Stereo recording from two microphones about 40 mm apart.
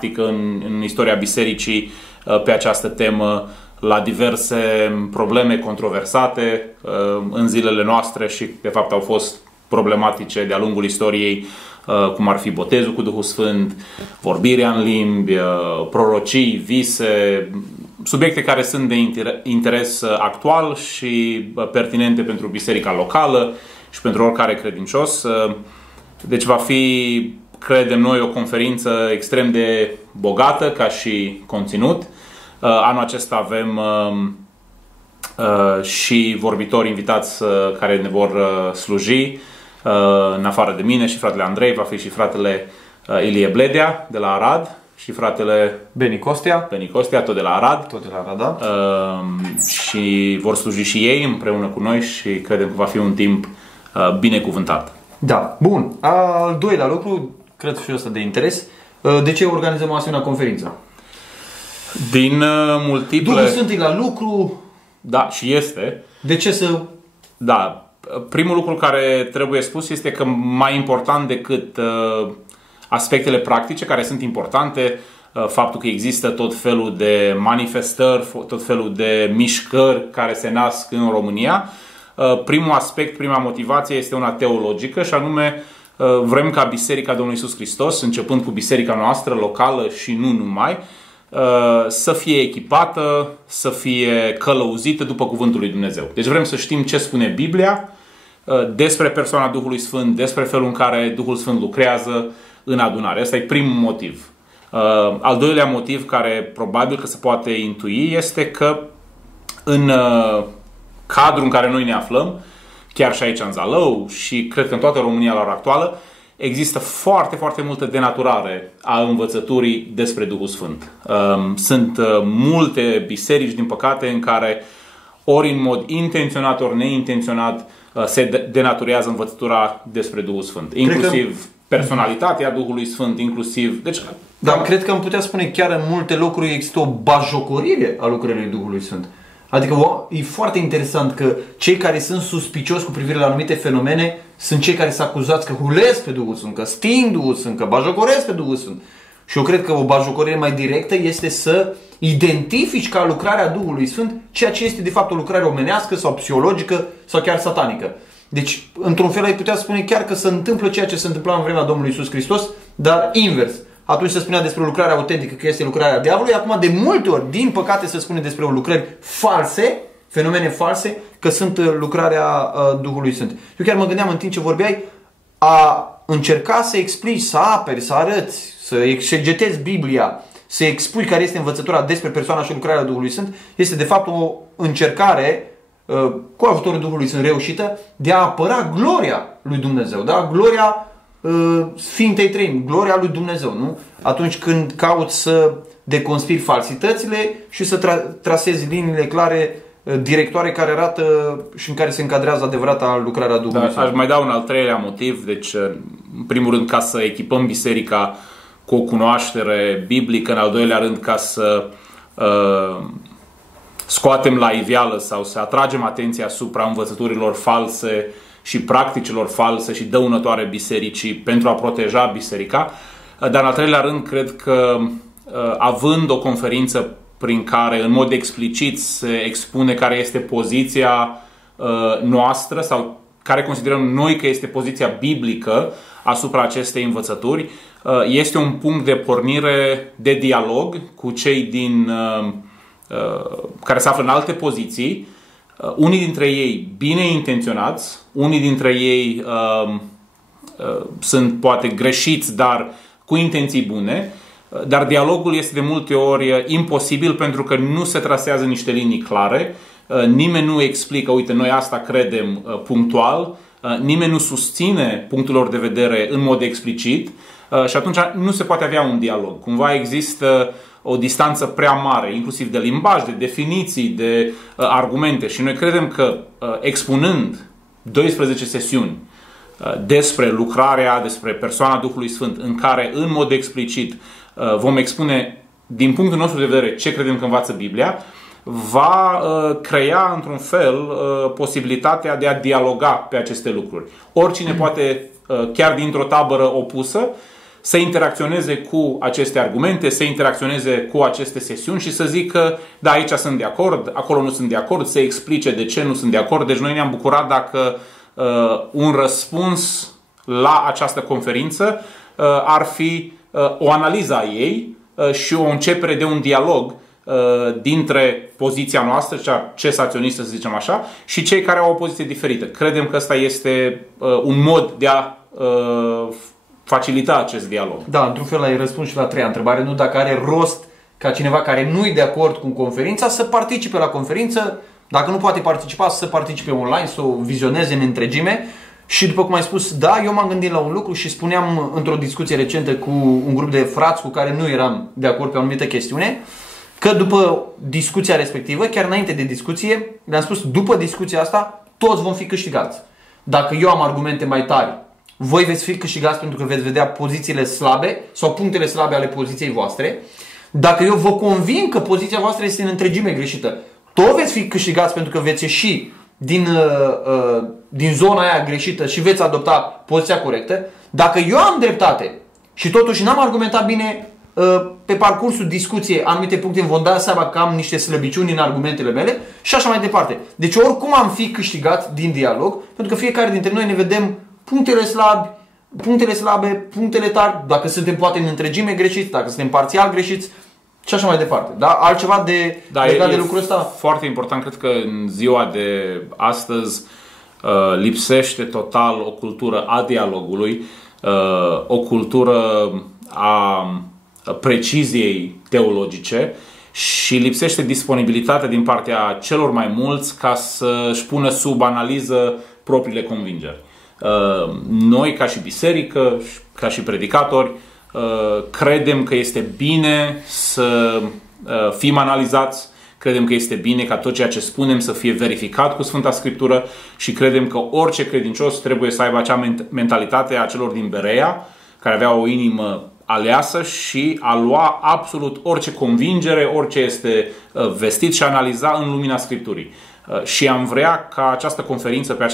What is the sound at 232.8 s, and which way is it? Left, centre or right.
Speech, centre.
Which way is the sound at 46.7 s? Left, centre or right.
Centre.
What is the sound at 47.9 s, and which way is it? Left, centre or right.
Speech, centre.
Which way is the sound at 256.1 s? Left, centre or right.
Centre.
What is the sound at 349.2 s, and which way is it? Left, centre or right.
Speech, right.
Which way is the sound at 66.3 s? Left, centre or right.
Right.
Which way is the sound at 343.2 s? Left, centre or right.
Right.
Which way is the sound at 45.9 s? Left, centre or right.
Right.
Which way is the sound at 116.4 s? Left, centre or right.
Centre.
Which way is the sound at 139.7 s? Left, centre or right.
Centre.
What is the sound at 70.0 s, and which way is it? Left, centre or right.
Speech, centre.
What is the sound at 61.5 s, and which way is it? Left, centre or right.
Hiss, centre.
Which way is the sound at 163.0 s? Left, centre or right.
Centre.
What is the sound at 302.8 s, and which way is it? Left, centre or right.
Speech, centre.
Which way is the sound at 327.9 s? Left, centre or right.
Right.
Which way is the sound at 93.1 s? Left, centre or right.
Centre.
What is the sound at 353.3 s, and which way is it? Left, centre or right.
A man's voice, right.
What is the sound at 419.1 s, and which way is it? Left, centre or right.
Speech, centre.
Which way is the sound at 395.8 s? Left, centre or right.
Centre.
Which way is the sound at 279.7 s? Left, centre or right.
Centre.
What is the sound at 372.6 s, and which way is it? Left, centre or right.
Speech, centre.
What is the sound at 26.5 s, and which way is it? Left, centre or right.
Speech, centre.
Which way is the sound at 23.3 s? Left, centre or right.
Centre.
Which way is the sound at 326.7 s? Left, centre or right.
Centre.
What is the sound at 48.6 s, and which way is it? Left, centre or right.
Speech, centre.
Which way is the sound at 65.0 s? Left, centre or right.
Centre.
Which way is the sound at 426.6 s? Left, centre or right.
Centre.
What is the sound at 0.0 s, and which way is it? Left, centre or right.
Speech, centre.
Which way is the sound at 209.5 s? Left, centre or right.
Centre.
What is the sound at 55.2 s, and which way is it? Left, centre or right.
Speech, centre.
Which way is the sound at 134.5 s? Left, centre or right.
Centre.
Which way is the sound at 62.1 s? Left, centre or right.
Centre.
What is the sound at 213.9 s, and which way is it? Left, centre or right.
Speech, centre.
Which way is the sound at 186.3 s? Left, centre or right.
Right.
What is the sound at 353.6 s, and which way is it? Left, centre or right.
Speech, centre.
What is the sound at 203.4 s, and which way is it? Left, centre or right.
Speech, centre.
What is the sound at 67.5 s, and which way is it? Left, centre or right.
Speech, centre.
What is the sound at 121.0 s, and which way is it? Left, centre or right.
Speech, centre.